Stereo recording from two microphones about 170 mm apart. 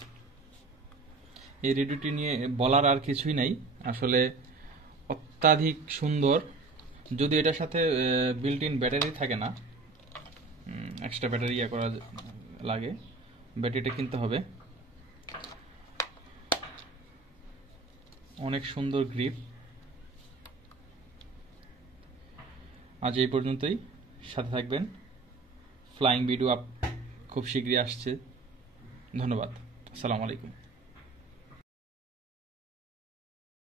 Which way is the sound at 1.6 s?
45° right (ahead or behind).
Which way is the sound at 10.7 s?
40° right (ahead or behind).